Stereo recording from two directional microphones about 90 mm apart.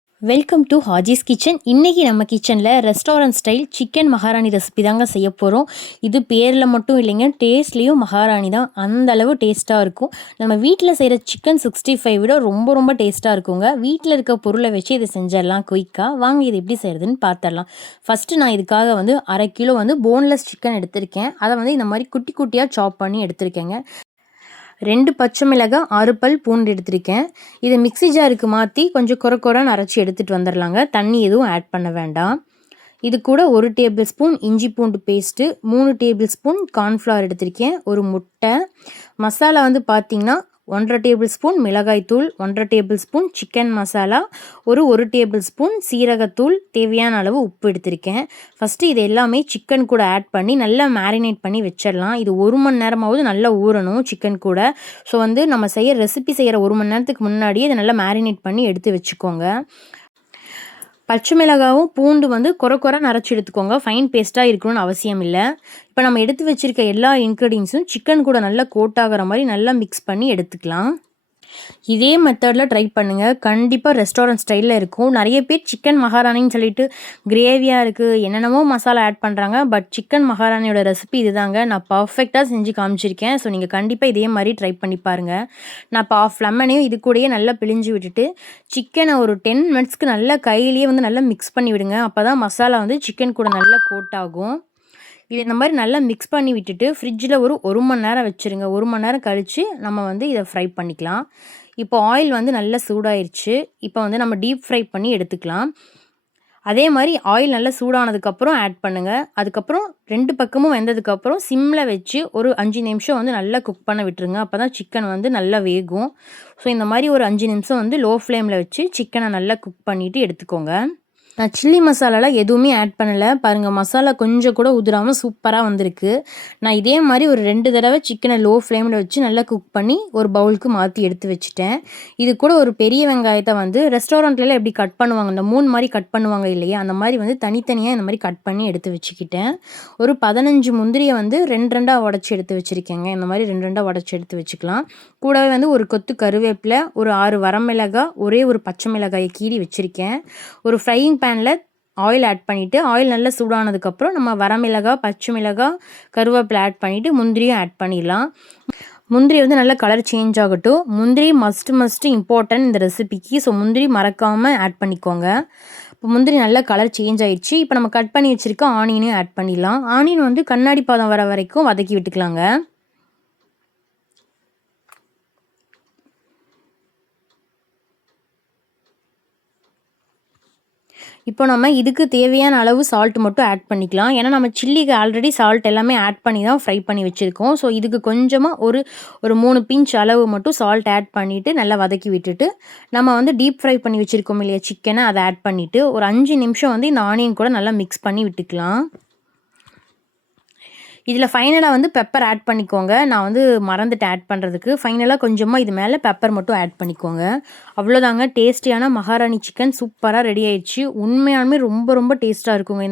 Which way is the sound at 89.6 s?
10° left (ahead or behind).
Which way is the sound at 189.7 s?
20° left (ahead or behind).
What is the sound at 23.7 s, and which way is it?
Speech, 40° left (ahead or behind).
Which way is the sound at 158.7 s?
Centre (ahead or behind).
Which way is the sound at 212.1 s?
30° left (ahead or behind).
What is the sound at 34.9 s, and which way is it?
Speech, 40° left (ahead or behind).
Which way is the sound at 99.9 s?
10° left (ahead or behind).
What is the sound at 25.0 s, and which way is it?
Speech, 35° left (ahead or behind).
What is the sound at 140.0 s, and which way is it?
Speech, 40° left (ahead or behind).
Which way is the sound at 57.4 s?
20° left (ahead or behind).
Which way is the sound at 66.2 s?
30° left (ahead or behind).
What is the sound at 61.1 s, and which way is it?
A woman's voice, 35° left (ahead or behind).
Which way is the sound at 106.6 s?
30° left (ahead or behind).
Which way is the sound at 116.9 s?
25° left (ahead or behind).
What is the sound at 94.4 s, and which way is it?
Speech, 10° right (ahead or behind).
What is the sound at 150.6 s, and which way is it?
A woman's voice, 25° left (ahead or behind).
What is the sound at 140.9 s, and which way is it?
Speech, 40° left (ahead or behind).